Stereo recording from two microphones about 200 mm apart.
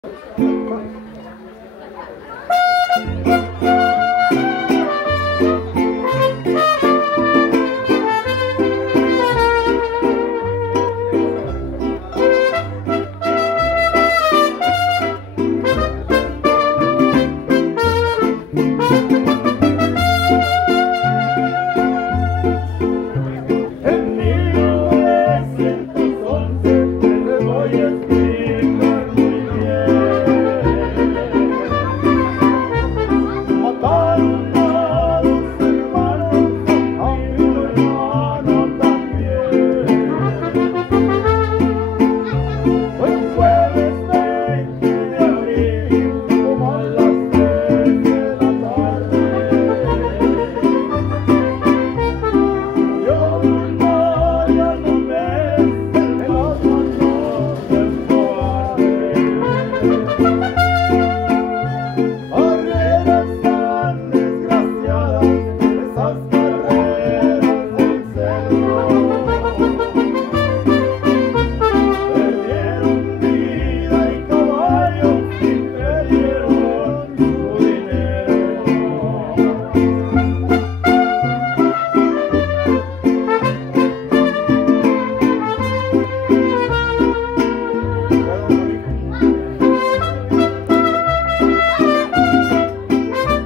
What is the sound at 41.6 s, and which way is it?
Music, 45° right (ahead or behind).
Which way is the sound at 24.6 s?
40° right (ahead or behind).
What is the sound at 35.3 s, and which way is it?
Music, 40° right (ahead or behind).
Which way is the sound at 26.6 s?
40° right (ahead or behind).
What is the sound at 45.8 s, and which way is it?
Music, 40° right (ahead or behind).